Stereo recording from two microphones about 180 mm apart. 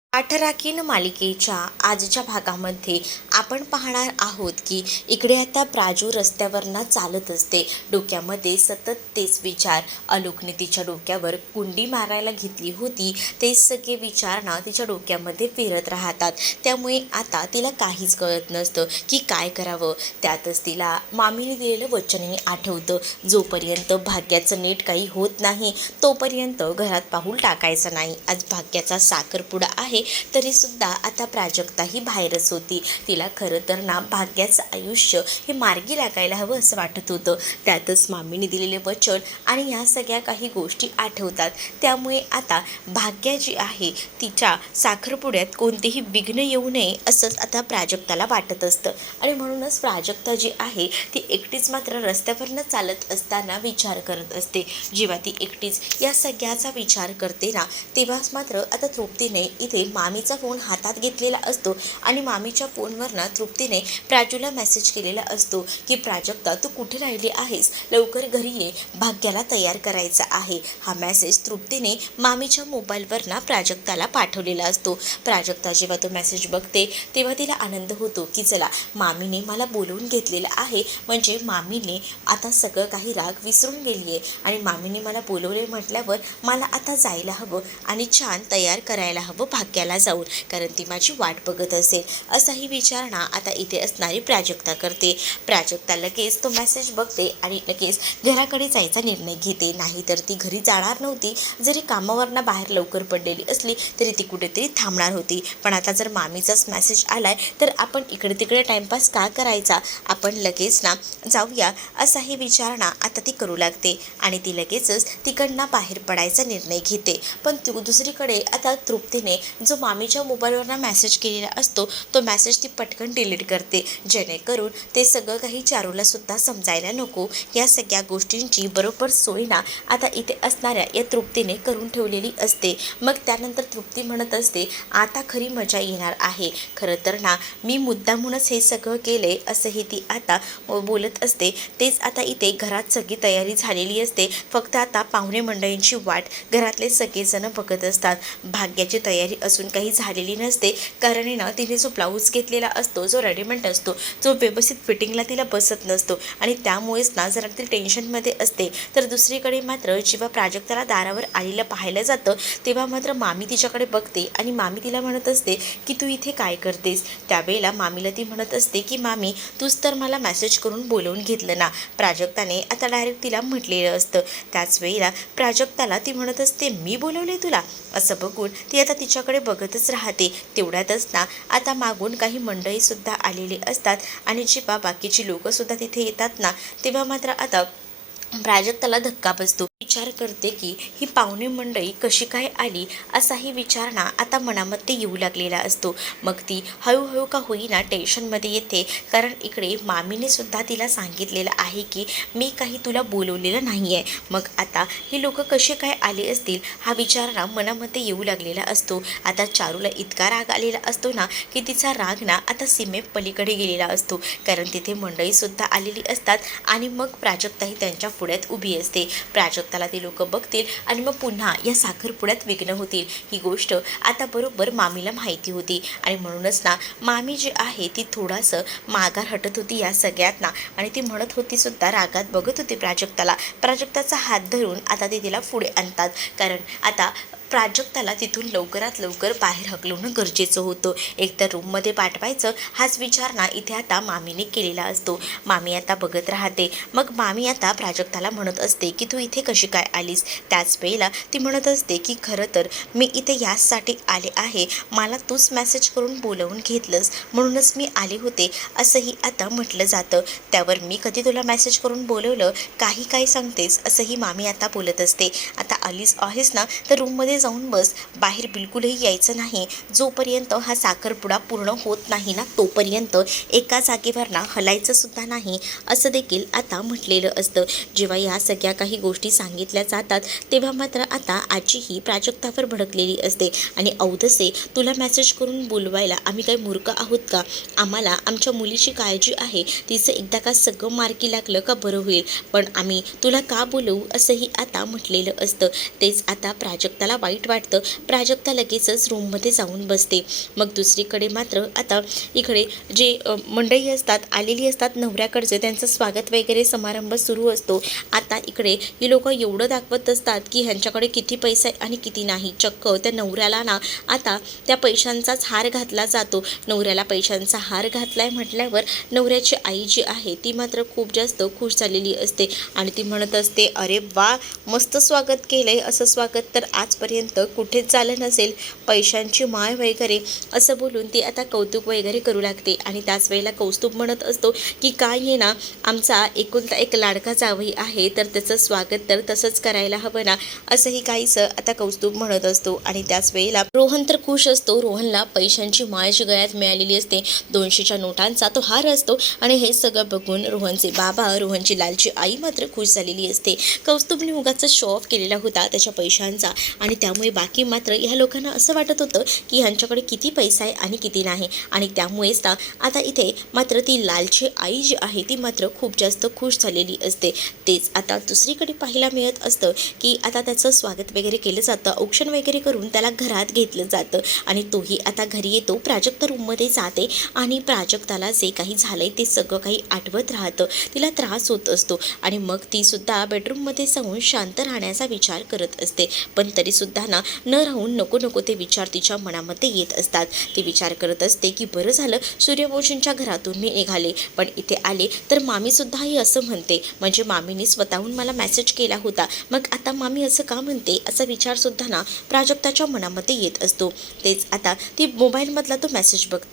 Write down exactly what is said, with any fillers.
आठराखीन मालिकेच्या आजच्या भागामध्ये आपण पाहणार आहोत की इकडे आता प्राजू रस्त्यावरनं चालत असते. डोक्यामध्ये सतत तेच विचार. आलोकने तिच्या डोक्यावर कुंडी मारायला घेतली होती, तेच सगळे विचार ना तिच्या डोक्यामध्ये फिरत राहतात. त्यामुळे आता तिला काहीच कळत नसतं की काय करावं. त्यातच तिला मामीने दिलेलं वचनही आठवतं, जोपर्यंत भाग्याचं नीट काही होत नाही तोपर्यंत घरात पाऊल टाकायचं नाही. आज भाग्याचा साखरपुडा आहे तरी सुद्धा आता प्राजक्ता ही बाहेरच होती. तिला खरं तर ना भाग्याचं आयुष्य हे मार्गी लागायला हवं असं वाटत होतं. त्यातच मामीने दिलेले वचन आणि ह्या सगळ्या काही गोष्टी आठवतात. त्यामुळे आता भाग्या जी आहे तिच्या साखरपुड्यात कोणतेही विघ्न येऊ नये असंच आता प्राजक्ताला वाटत असतं. आणि म्हणूनच प्राजक्ता जी आहे ती एकटीच मात्र रस्त्यावरनं चालत असताना विचार करत असते. जेव्हा ती एकटीच या सगळ्याचा विचार करते ना तेव्हाच मात्र आता तृप्तीने इथे मामीचा फोन हातात घेतलेला असतो आणि मामीच्या फोनवर ना तृप्तीने प्राजूला मेसेज केलेला असतो की प्राजक्ता तू कुठे राहिली आहेस, लवकर घरी ये, भाग्याला तयार करायचा आहे. हा मेसेज तृप्तीने मामीच्या मोबाईलवर ना प्राजक्ताला पाठवलेला असतो. प्राजक्ता जेव्हा तो मेसेज बघते तेव्हा तिला आनंद होतो की चला मामीने मला बोलवून घेतलेला आहे, म्हणजे मामीने आता सगळं काही राग विसरून गेली आहे आणि मामीने मला बोलवले म्हटल्यावर मला आता जायला हवं आणि छान तयार करायला हवं भाग्याला जाऊन, कारण ती माझी वाट बघत असेल. असाही विचार ना आता इथे असणारी प्राजक्ता करते. प्राजक्ता लगेच तो मेसेज बघते आणि लगेच घराकडे जायचा निर्णय घेते. नाही तर ती घरी जाणार नव्हती. जरी कामावरनं बाहेर लवकर पडलेली असली तरी ती कुठेतरी थांबणार होती. पण आता जर मामीचाच मेसेज आलाय तर आपण इकडे तिकडे टाइमपास का करायचा, आपण लगेच ना जाऊया असाही विचार ना आता ती करू लागते आणि ती लगेचच तिकडनं बाहेर पडायचा निर्णय घेते. पण दुसरीकडे आता तृप्तीने जो मामीच्या मोबाईलवरनं मेसेज केलेला असतो तो मेसेज ती पटकन डिलीट करते, जेणेकरून ते सगळं काही चारूला सुद्धा समजायला नको. या सगळ्या गोष्टींची बरोबर सोय ना आता इथे असणाऱ्या या तृप्तीने करून ठेवलेली असते. मग त्यानंतर तृप्ती म्हणत असते आता खरी मजा येणार आहे. खरं तर ना मी मुद्दामूनच हे सगळं केले असंही ती आता बोलत असते. तेच आता इथे घरात सगळी तयारी झालेली असते. फक्त आता पाहुणे मंडळींची वाट घरातले सगळेजण बघत असतात. भाग्याची तयारी असून काही झालेली नसते, कारण ना तिने जो ब्लाऊज घेतलेला असतो जो रेडीमेड असतो जो व्यवस्थित फिटिंगला तिला बसत नसतो आणि त्यामुळेच ना जरा ती टेन्शनमध्ये असते. तर दुसरीकडे मात्र जेव्हा प्राजक्ताला दारावर आलेलं पाहायला जातं तेव्हा मात्र मामी तिच्याकडे बघते आणि मामी तिला म्हणत असते की तू इथे काय करतेस. त्यावेळेला मामीला ती म्हणत असते की मामी तूच तर मला मेसेज करून बोलवून घेतलं ना. प्राजक्ताने आता डायरेक्ट तिला म्हटलेलं असतं. त्याच वेळेला प्राजक्ताला ती म्हणत असते मी बोलवले तुला. असं बघून ती आता तिच्याकडे बघतच राहते. तेवढ्यातच ना आता मागून काही मंडळीसुद्धा आलेले असतात आणि जेव्हा बाकीची लोकंसुद्धा तिथे येतात ना तेव्हा मात्र आता प्राजक्ताला धक्का बसतो. विचार करते की ही पाहुणे मंडळी कशी काय आली असाही विचार ना आता मनामध्ये येऊ लागलेला असतो. मग ती हळूहळू का होईना टेन्शनमध्ये येते, कारण इकडे मामीने सुद्धा तिला सांगितलेलं आहे की मी काही तुला बोलवलेलं नाही आहे. मग आता ही लोक कसे काय आले असतील हा विचार ना मनामध्ये येऊ लागलेला असतो. आता चारूला इतका राग आलेला असतो ना की तिचा राग ना आता सीमे पलीकडे गेलेला असतो, कारण तिथे मंडळीसुद्धा आलेली असतात आणि मग प्राजक्ताही त्यांच्या पुढ्यात उभी असते. प्राजक्ताला ते लोक बघतील आणि मग पुन्हा या साखरपुड्यात विघ्न होतील. ही गोष्ट आता बरोबर मामीला माहिती होती आणि म्हणूनच ना मामी जी आहे ती थोडंसं माघार हटत होती या सगळ्यात ना आणि ती म्हणत होती सुद्धा रागात बघत होती प्राजक्ताला. प्राजक्ताचा हात धरून आता ते तिला पुढे आणतात कारण आता प्राजक्ताला तिथून लवकरात लवकर बाहेर हकलवणं गरजेचं होतं. एकतर रूममध्ये पाठवायचं हाच विचार ना इथे आता मामीने केलेला असतो. मामी आता बघत राहते. मग मामी आता प्राजक्ताला म्हणत असते की तू इथे कशी काय आलीस. त्याच वेळेला ती म्हणत असते की खरं तर मी इथे याचसाठी आले आहे, मला तूच मेसेज करून बोलवून घेतलंस म्हणूनच मी आले होते असंही आता म्हटलं जातं. त्यावर मी कधी तुला मेसेज करून बोलवलं, काही काही सांगतेस असंही मामी आता बोलत असते. आता आलीस आहेस ना तर रूममध्ये जाऊन बस, बाहेर बिलकुलही यायचं नाही. जोपर्यंत हा साखरपुडा पूर्ण होत नाही ना तोपर्यंत एका जागेवर ना हलायचं सुद्धा नाही असं देखील आता म्हटलेलं असतं. जेव्हा या सगळ्या काही गोष्टी सांगितल्या जातात तेव्हा मात्र आता आजीही प्राजक्तावर भडकलेली असते आणि औदसे तुला मेसेज करून बोलवायला आम्ही काही मूर्ख आहोत का. आम्हाला आमच्या मुलीची काळजी आहे, तिचं एकदा का सगळं मार्गी लागलं का बरं होईल, पण आम्ही तुला का बोलवू असंही आता म्हटलेलं असतं. तेच आता प्राजक्ताला वाईट वाटतं. प्राजक्ता लगेचच रूममध्ये जाऊन बसते. मग दुसरीकडे मात्र आता इकडे जे मंडळी असतात आलेली असतात नवऱ्याकडचे, त्यांचं स्वागत वगैरे समारंभ सुरू असतो. आता इकडे ही लोक एवढं दाखवत असतात की ह्यांच्याकडे किती पैसा आहे आणि किती नाही. चक्क त्या नवऱ्याला ना आता त्या पैशांचाच हार घातला जातो. नवऱ्याला पैशांचा हार घातलाय म्हटल्यावर नवऱ्याची आई जी आहे ती मात्र खूप जास्त खुश झालेली असते आणि ती म्हणत असते अरे वा मस्त स्वागत केलंय, असं स्वागत तर आजपर्यंत कुठेच झालं नसेल, पैशांची माळ वगैरे असं बोलून ती आता कौतुक वगैरे करू लागते. आणि त्याच वेळेला कौस्तुभ म्हणत असतो की काय आहे ना आमचा एकुलता एक लाडका जावई आहे तर त्याचं स्वागत तर तसंच करायला हवं ना असंही काहीसं आता कौस्तुभ म्हणत असतो. आणि त्याच वेळेला रोहन तर खुश असतो. रोहनला पैशांची माळ जी गळ्यात मिळालेली असते दोनशेच्या नोटांचा तो हार असतो आणि हे सगळं बघून रोहनचे बाबा रोहनची लालची आई मात्र खुश झालेली असते. कौस्तुभने उगाच शो ऑफ केलेला होता त्याच्या पैशांचा आणि त्यामुळे बाकी मात्र ह्या लोकांना असं वाटत होतं की ह्यांच्याकडे किती पैसा आहे आणि किती नाही. आणि त्यामुळेच ना आता इथे मात्र ती लालची आई जी आहे ती मात्र खूप जास्त खुश झालेली असते. तेच आता दुसरीकडे पाहायला मिळत असतं की आता त्याचं स्वागत वगैरे केलं जातं, औक्षण वगैरे करून त्याला घरात घेतलं जातं आणि तोही आता घरी येतो. प्राजक्ता रूममध्ये जाते आणि प्राजक्ताला जे काही झालंय ते सगळं काही आठवत राहतं. तिला त्रास होत असतो आणि मग ती सुद्धा बेडरूममध्ये जाऊन शांत राहण्याचा विचार करत असते. पण तरीसुद्धा ना न राहून नको नको ते विचार तिच्या मनामध्ये येत असतात. ती विचार करत असते की बरं झालं सूर्यवंशींच्या घरातून मी निघाले, पण इथे आले तर मामीसुद्धा ही असं म्हणते, म्हणजे मामीने स्वतःहून मला मेसेज केला होता, मग आता मामी असं का म्हणते असा विचारसुद्धा ना प्राजक्ताच्या मनामध्ये येत असतो. तेच आता ती मोबाईलमधला तो मेसेज बघते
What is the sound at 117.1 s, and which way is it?
A woman's voice, 10° left (ahead or behind).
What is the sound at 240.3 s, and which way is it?
A woman's voice, centre (ahead or behind).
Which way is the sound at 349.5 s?
10° left (ahead or behind).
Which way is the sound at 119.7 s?
15° left (ahead or behind).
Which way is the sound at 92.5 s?
5° left (ahead or behind).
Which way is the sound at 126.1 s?
25° left (ahead or behind).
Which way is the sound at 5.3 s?
40° left (ahead or behind).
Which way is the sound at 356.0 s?
30° right (ahead or behind).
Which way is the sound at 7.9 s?
15° left (ahead or behind).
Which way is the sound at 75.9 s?
45° left (ahead or behind).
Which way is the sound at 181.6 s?
5° left (ahead or behind).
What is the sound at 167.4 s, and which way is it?
A woman's voice, 10° left (ahead or behind).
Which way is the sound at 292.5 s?
10° right (ahead or behind).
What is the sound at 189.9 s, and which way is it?
Speech, 15° right (ahead or behind).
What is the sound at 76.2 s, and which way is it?
A woman's voice, 30° left (ahead or behind).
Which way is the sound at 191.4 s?
5° left (ahead or behind).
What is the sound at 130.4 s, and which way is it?
Speech, 30° left (ahead or behind).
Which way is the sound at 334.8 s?
10° right (ahead or behind).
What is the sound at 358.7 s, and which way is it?
Speech, 15° right (ahead or behind).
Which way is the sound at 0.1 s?
5° right (ahead or behind).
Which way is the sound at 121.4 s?
5° left (ahead or behind).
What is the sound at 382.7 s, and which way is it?
A woman's voice, 5° right (ahead or behind).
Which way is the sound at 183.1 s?
5° right (ahead or behind).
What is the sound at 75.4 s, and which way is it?
A woman's voice, 30° left (ahead or behind).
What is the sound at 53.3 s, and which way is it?
A woman's voice, 20° left (ahead or behind).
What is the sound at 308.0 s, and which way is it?
A woman's voice, 5° right (ahead or behind).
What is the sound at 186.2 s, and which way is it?
Speech, centre (ahead or behind).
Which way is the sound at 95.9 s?
5° left (ahead or behind).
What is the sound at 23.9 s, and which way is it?
A woman's voice, 20° left (ahead or behind).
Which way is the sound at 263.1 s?
Centre (ahead or behind).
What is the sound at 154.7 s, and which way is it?
A woman's voice, centre (ahead or behind).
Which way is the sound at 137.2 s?
5° left (ahead or behind).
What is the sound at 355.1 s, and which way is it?
A woman's voice, 10° right (ahead or behind).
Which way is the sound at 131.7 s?
20° left (ahead or behind).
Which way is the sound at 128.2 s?
15° left (ahead or behind).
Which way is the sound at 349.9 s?
10° right (ahead or behind).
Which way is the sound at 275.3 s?
5° right (ahead or behind).